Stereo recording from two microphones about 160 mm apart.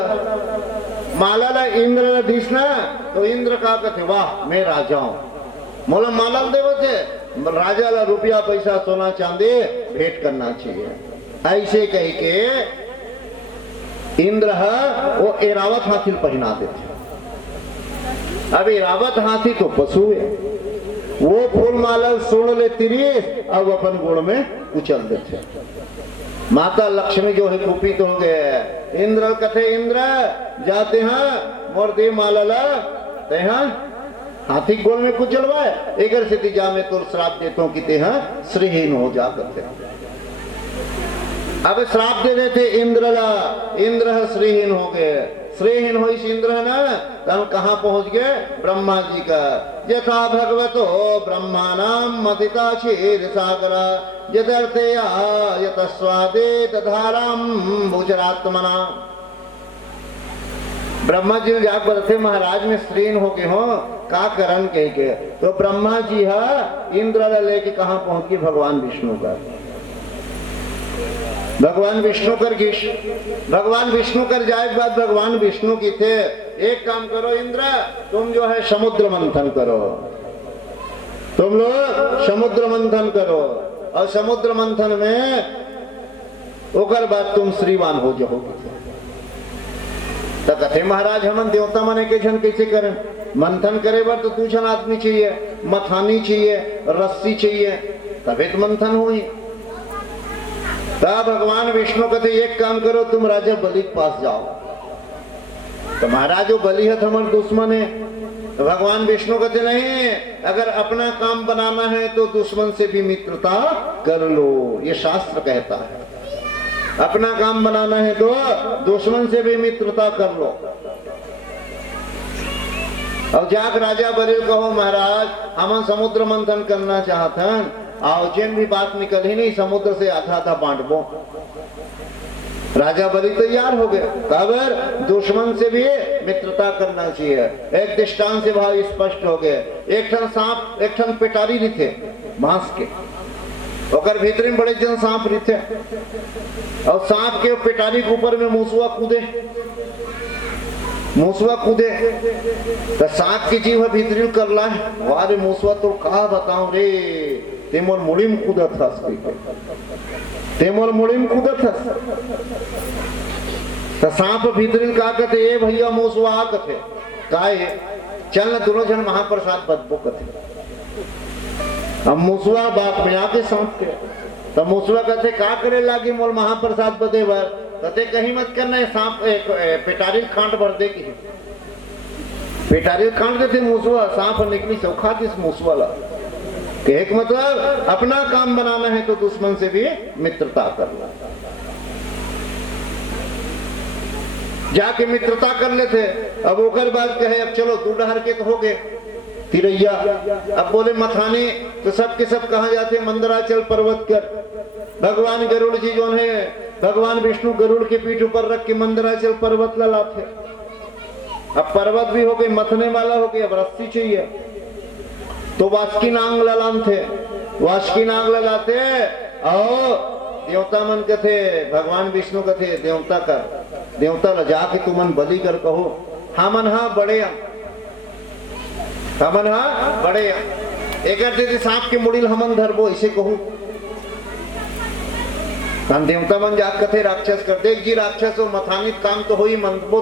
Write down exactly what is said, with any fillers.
मालाला इंद्र दिसना तो इंद्र का कहते वाह मैं राजा हूं मोला माला देव छे राजा रुपया पैसा सोना चांदी भेंट करना चाहिए ऐसे कह के इंद्र वो एरावत हाथी पहना देते। अब एरावत हाथी तो पशु है वो फूल माला सोड़ ले तिरीस अब अपन गुण में उछल देते। माता लक्ष्मी जो है कुपित हो गए इंद्र कथे इंद्र जाते हैं मोर दे माला ला ते हैं हाथी गोल में कुचलवाए एक स्थिति जा में तो श्राप देता हूं कि ते हैं श्रीहीन हो जा करते। अब श्राप दे देते इंद्र ला इंद्र श्रीहीन हो गए श्रीहीन हो इस इंद्र ना हम कहां पहुंच गए ब्रह्मा जी का यथा भगवतो ब्रह्माणाम मदिता क्षीर सागरा यदर्थया यतस्वादे तधाराम भुजरात्मना। ब्रह्मा जी जाग बोलते महाराज में श्रीहीन हो के हो का करन कह के तो ब्रह्मा जी है इंद्र लेके कहां पहुंच गए भगवान विष्णु का भगवान विष्णु कर घिस भगवान विष्णु कर जाए के बाद भगवान विष्णु की थे एक काम करो इंद्र तुम जो है समुद्र मंथन करो तुम लोग समुद्र मंथन करो और समुद्र मंथन में ओकर बाद तुम श्रीवान हो जाओगे। तो कथे महाराज हमन देवता मने के जन कैसे करें मंथन करे बार तो तू जन आदमी चाहिए मथानी चाहिए रस्सी चाहिए तभी तो मंथन हुई। भगवान विष्णु कहते एक काम करो तुम राजा बलि के पास जाओ। तो महाराज जो बलि है हमारे दुश्मन है तो भगवान विष्णु कहते नहीं अगर अपना काम बनाना है तो दुश्मन से भी मित्रता कर लो ये शास्त्र कहता है अपना काम बनाना है तो दुश्मन से भी मित्रता कर लो। और जाग राजा बलि कहो महाराज हम समुद्र मंथन करना चाहते हैं आओ जिन भी बात निकल ही नहीं समुद्र से आधा आधा बांटबो। राजा बलि तैयार हो गए काबर दुश्मन से भी मित्रता करना चाहिए। एक दृष्टांत से भाव स्पष्ट हो गए एक ठन सांप एक ठन पेटारी भी थे मांस के ओकर भीतर में बड़े जन सांप भी थे और सांप के पेटारी के ऊपर में मूसुआ कूदे मूसुआ कूदे तो सांप की जीव भीतरी कर ला वारे मूसुआ तो कहा बताऊं रे तेमोर मुड़ीम कूदत था तेमोर मुड़ीम कूदत था तो सांप भीतरी का कहते ए भैया मूसुआ कथे काहे चल दोनों जन महाप्रसाद बदबो कथे। अब मूसुआ बाप में आके सांप के तो मूसुआ कहते का करे लागी मोर महाप्रसाद बदे बर कहते कहीं मत करना सांप पेटारी कांट भर दे की पेटारी कांट देते मूसुआ सांप निकली चौखा दिस मूसुआ ला कि एक मतलब अपना काम बनाना है तो दुश्मन से भी मित्रता करना जाके मित्रता कर लेते। अब ओकर बाद कहे अब चलो दो डहर के तो हो गए तिरैया अब बोले मथाने तो सब के सब कहा जाते मंदराचल पर्वत कर भगवान गरुड़ जी जो है भगवान विष्णु गरुड़ के पीठ ऊपर रख के मंदराचल पर्वत ला लाते। अब पर्वत भी हो गई मथने वाला हो गया अब रस्सी चाहिए तो वासुकी नांग ललान थे वासुकी नांग ललाते और देवता मन के थे भगवान विष्णु के थे देवता का देवता ला जाके तुमन बलि कर कहो हमन हा बड़े हमन हा बड़े एक सांप के मुड़िल हमन धरबो इसे कहूं देवता मन जाके थे राक्षस कर देख जी राक्षस हो मथानित काम तो हो ही मंदबो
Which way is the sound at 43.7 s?
25° left (ahead or behind).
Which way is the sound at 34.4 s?
25° left (ahead or behind).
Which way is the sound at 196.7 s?
25° left (ahead or behind).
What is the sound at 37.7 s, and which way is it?
A man's voice, 25° left (ahead or behind).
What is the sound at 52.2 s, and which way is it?
A man's voice, 25° left (ahead or behind).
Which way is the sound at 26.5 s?
25° left (ahead or behind).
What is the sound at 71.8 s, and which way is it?
A man's voice, 25° left (ahead or behind).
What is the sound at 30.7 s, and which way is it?
A man's voice, 25° left (ahead or behind).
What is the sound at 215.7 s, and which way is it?
A man's voice, 25° left (ahead or behind).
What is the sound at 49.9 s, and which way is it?
A man's voice, 25° left (ahead or behind).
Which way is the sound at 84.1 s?
25° left (ahead or behind).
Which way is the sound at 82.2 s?
25° left (ahead or behind).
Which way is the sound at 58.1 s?
55° right (ahead or behind).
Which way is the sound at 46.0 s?
25° left (ahead or behind).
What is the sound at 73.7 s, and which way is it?
A man's voice, 25° left (ahead or behind).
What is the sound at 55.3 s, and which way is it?
A man's voice, 25° left (ahead or behind).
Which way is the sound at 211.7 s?
25° left (ahead or behind).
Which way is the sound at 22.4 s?
25° left (ahead or behind).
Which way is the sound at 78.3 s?
25° left (ahead or behind).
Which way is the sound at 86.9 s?
25° left (ahead or behind).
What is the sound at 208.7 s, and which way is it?
A man's voice, 25° left (ahead or behind).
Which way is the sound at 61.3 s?
25° left (ahead or behind).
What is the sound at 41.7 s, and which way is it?
A man's voice, 25° left (ahead or behind).